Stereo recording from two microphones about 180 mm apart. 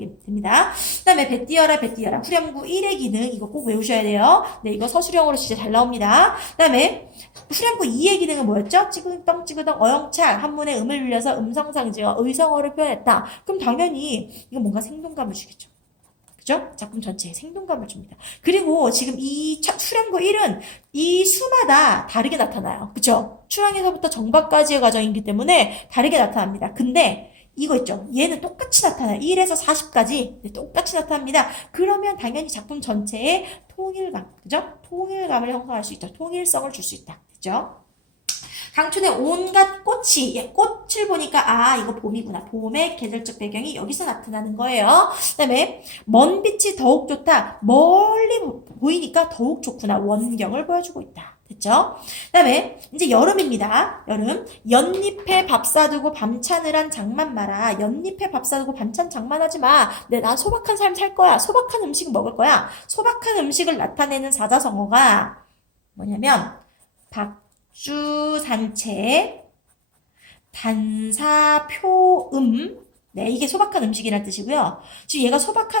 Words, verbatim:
됩니다. 그 다음에 배 띄어라 배 띄어라 후렴구 일의 기능 이거 꼭 외우셔야 돼요. 네, 이거 서술형으로 진짜 잘 나옵니다. 그 다음에 후렴구 이의 기능은 뭐였죠? 찌그덩 찌그덩 어영찰 한문에 음을 빌려서 음성상징어 의성어를 표현했다. 그럼 당연히 이거 뭔가 생동감을 주겠죠. 그죠? 작품 전체에 생동감을 줍니다. 그리고 지금 이 후렴구 일은 이 수마다 다르게 나타나요. 그죠? 추랑에서부터 정박까지의 과정이기 때문에 다르게 나타납니다. 근데 이거 있죠? 얘는 똑같이 나타나요. 일에서 사십까지 네, 똑같이 나타납니다. 그러면 당연히 작품 전체에 통일감, 그죠? 통일감을 형성할 수 있다. 통일성을 줄 수 있다. 그죠? 강촌의 온갖 꽃이, 예, 꽃을 보니까, 아, 이거 봄이구나. 봄의 계절적 배경이 여기서 나타나는 거예요. 그 다음에, 먼 빛이 더욱 좋다. 멀리 보이니까 더욱 좋구나. 원경을 보여주고 있다. 됐죠? 그 다음에, 이제 여름입니다. 여름. 연잎에 밥 싸두고 밤찬을 한 장만 마라. 연잎에 밥 싸두고 밤찬 장만하지 마. 네, 난 소박한 삶 살 거야. 소박한 음식 먹을 거야. 소박한 음식을 나타내는 사자성어가 뭐냐면, 박주산채, 단사표음. 네, 이게 소박한 음식이라는 뜻이고요. 지금 얘가 소박한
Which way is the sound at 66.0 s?
60° left (ahead or behind).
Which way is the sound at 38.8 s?
50° left (ahead or behind).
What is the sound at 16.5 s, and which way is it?
A woman's voice, 45° left (ahead or behind).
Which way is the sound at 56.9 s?
45° left (ahead or behind).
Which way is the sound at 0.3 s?
45° left (ahead or behind).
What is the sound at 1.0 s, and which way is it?
A woman's voice, 50° left (ahead or behind).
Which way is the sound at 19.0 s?
45° left (ahead or behind).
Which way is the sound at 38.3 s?
45° left (ahead or behind).